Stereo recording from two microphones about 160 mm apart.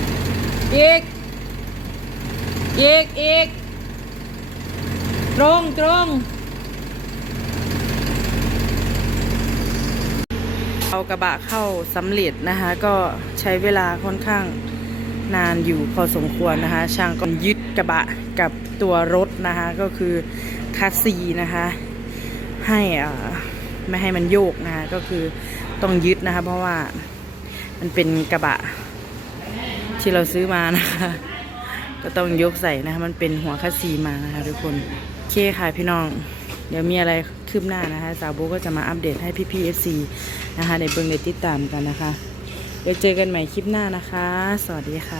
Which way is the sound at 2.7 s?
25° left (ahead or behind).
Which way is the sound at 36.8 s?
25° left (ahead or behind).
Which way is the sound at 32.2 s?
5° left (ahead or behind).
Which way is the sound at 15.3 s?
20° left (ahead or behind).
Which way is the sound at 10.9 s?
15° left (ahead or behind).